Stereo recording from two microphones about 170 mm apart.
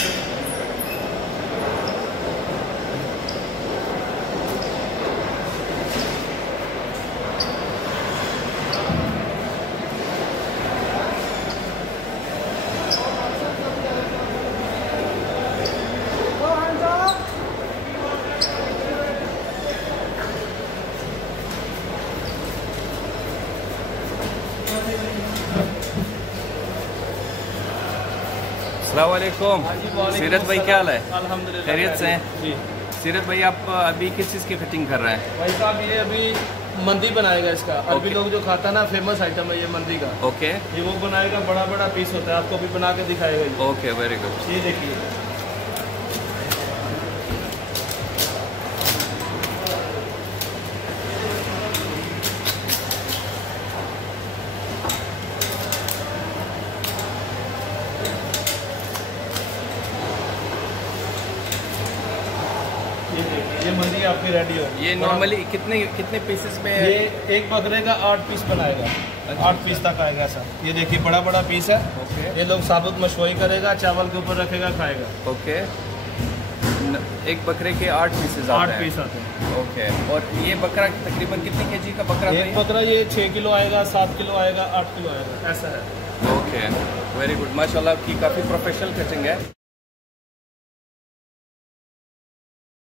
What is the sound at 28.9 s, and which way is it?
Speech, 10° right (ahead or behind).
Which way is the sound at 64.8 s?
Centre (ahead or behind).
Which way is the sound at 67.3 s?
20° right (ahead or behind).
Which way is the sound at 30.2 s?
Centre (ahead or behind).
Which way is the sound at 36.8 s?
30° right (ahead or behind).